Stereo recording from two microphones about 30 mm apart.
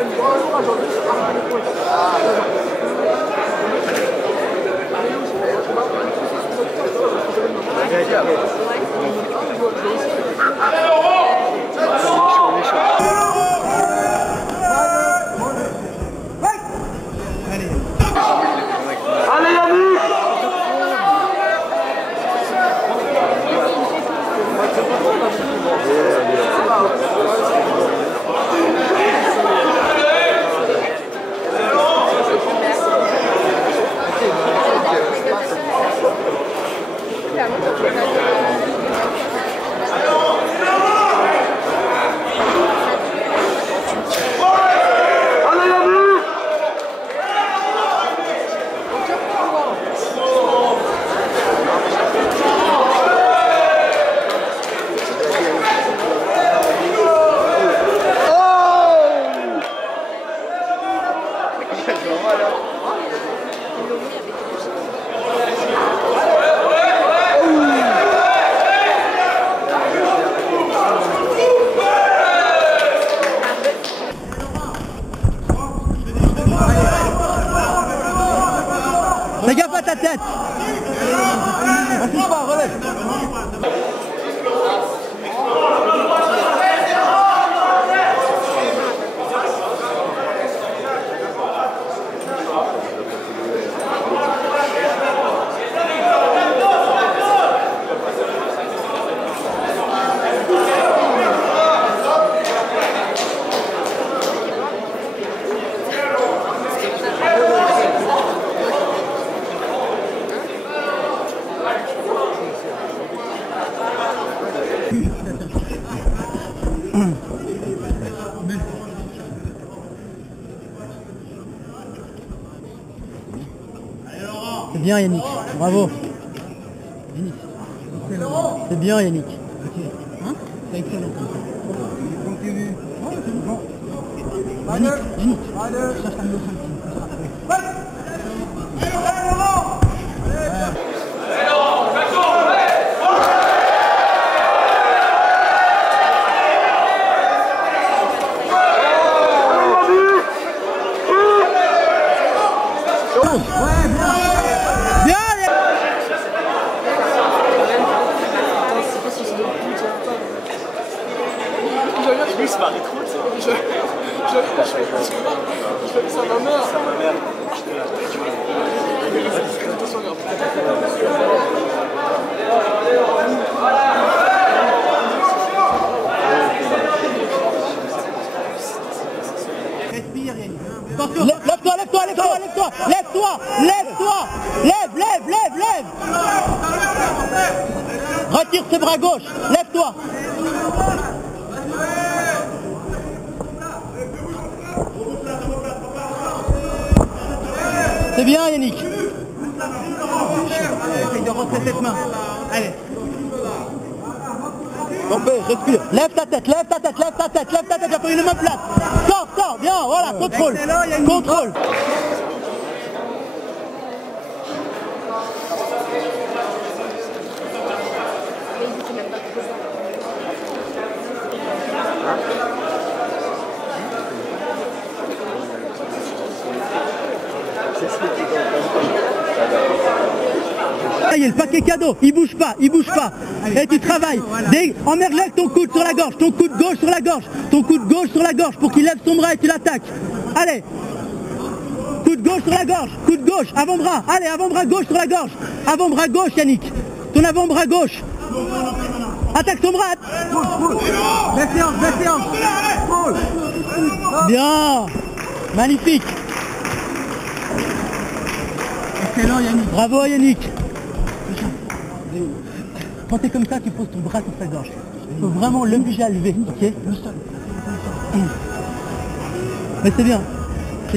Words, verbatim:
Fais gaffe à ta tête. On touche pas, relève. C'est bien Yannick, bravo. Yannick, c'est bien Yannick. Ok. Hein? C'est excellent. Continue. Ouais, c'est bon. Yannick, Yannick, cherche un autre petit. Lui, c'est Marie Trout. Je je je fais ça à ma mère. Ça à ma mère. Respire, Yannick. Lève-toi, lève-toi, lève-toi, lève-toi, lève-toi, lève-toi, lève, lève, lève, lève. Retire ses bras gauche, lève-toi. C'est bien Yannick. Essaye de rentrer cette main. Allez. Parfait, respire. Lève ta tête, lève ta tête, lève ta tête, lève ta tête, j'ai une main plate. Sors, sors, bien, voilà, contrôle. Contrôle. Il y a le paquet cadeau, il bouge pas, il bouge pas. Allez, et tu travailles. Voilà. Emmerde-le avec ton coude sur la gorge, ton coude gauche sur la gorge, ton coude gauche sur la gorge pour qu'il lève son bras et tu l'attaques. Allez. Coude gauche sur la gorge, coude gauche, avant-bras. Allez, avant-bras gauche sur la gorge. Avant-bras gauche Yannick. Ton avant-bras gauche. Attaque ton bras. Défiance, défiance. Bien. Magnifique. Excellent Yannick. Bravo Yannick. Quand t'es comme ça, tu poses ton bras sur ta gorge. Il faut vraiment l'obliger à lever, ok? Mais c'est bien.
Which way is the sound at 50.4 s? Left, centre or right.
Centre.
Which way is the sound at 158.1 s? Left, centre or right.
Centre.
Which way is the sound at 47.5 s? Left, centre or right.
Centre.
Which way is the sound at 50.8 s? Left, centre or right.
Centre.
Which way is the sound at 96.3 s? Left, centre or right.
Centre.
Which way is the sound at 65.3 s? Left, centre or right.
Centre.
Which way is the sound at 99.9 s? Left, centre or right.
Centre.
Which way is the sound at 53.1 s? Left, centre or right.
Centre.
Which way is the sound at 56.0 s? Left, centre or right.
Centre.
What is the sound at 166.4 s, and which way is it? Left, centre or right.
Speech, centre.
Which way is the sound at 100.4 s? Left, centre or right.
Centre.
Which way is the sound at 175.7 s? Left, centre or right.
Centre.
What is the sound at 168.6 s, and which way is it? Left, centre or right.
Chatter, centre.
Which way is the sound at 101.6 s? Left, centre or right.
Centre.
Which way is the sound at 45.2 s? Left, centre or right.
Centre.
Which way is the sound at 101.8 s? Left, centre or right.
Centre.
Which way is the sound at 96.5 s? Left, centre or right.
Centre.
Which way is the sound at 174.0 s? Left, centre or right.
Centre.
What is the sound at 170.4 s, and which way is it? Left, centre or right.
Speech, centre.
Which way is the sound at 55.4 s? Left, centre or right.
Centre.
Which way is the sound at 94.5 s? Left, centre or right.
Centre.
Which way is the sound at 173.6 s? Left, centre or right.
Centre.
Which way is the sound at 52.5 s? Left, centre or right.
Centre.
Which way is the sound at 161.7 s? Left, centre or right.
Centre.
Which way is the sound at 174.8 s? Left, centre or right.
Centre.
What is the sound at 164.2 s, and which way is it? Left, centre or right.
Speech, centre.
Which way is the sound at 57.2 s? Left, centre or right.
Centre.